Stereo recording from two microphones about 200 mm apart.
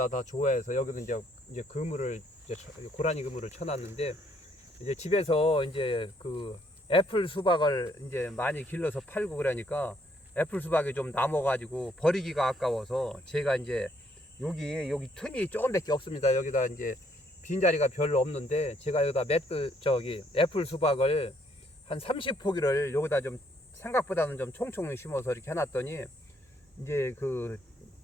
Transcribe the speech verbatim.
다 좋아해서 여기는 이제 이제 그물을 이제 고라니 그물을 쳐놨는데 이제 집에서 이제 그 애플 수박을 이제 많이 길러서 팔고 그러니까 애플 수박이 좀 남아가지고 버리기가 아까워서 제가 이제 여기 여기 틈이 조금밖에 없습니다. 여기다 이제 빈자리가 별로 없는데 제가 여기다 매트 저기 애플 수박을 한 삼십 포기를 여기다 좀 생각보다는 좀 총총 심어서 이렇게 해놨더니 이제 그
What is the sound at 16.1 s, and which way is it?
Speech, 35° left (ahead or behind).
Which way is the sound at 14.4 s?
Centre (ahead or behind).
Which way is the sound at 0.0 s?
40° left (ahead or behind).